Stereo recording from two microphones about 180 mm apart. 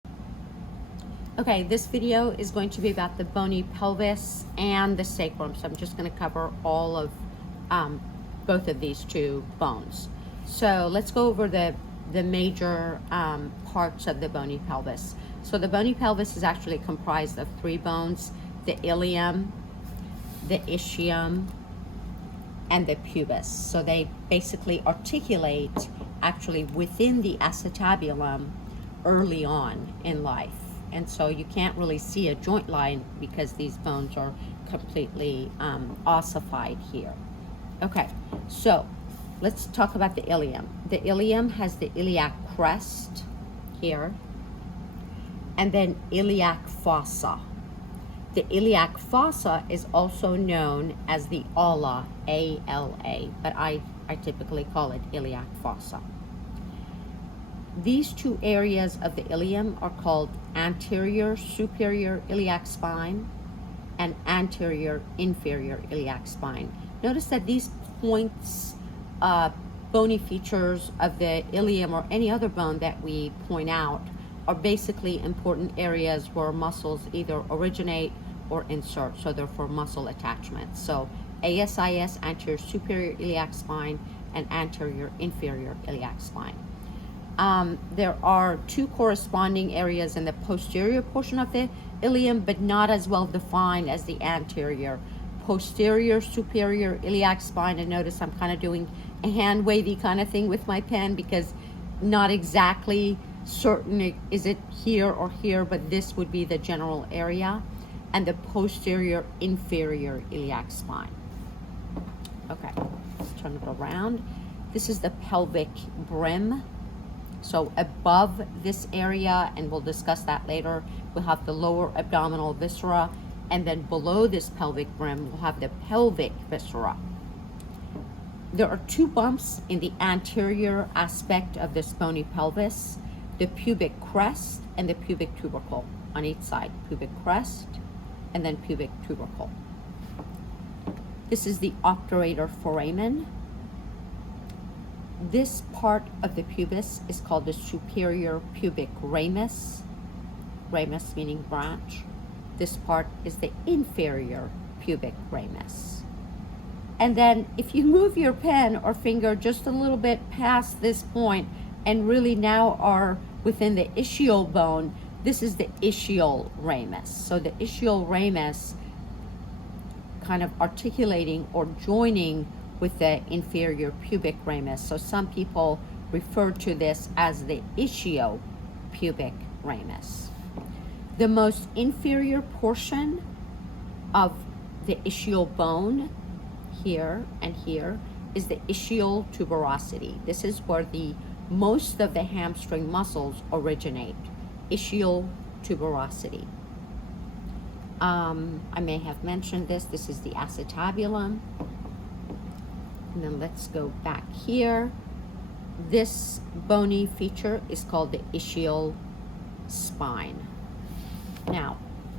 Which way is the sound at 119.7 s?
25° left (ahead or behind).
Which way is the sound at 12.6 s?
25° left (ahead or behind).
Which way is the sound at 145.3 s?
25° left (ahead or behind).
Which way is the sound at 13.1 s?
Centre (ahead or behind).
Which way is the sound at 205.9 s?
25° left (ahead or behind).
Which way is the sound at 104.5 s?
5° right (ahead or behind).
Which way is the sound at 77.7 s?
Centre (ahead or behind).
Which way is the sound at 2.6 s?
Centre (ahead or behind).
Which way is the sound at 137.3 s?
25° left (ahead or behind).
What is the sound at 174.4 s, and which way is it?
Speech, 25° left (ahead or behind).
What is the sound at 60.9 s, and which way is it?
Speech, centre (ahead or behind).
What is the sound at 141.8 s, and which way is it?
A woman's voice, 25° left (ahead or behind).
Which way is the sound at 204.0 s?
25° left (ahead or behind).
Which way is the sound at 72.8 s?
Centre (ahead or behind).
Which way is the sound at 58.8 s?
25° left (ahead or behind).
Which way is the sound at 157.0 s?
25° left (ahead or behind).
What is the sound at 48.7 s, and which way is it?
A woman's voice, 30° left (ahead or behind).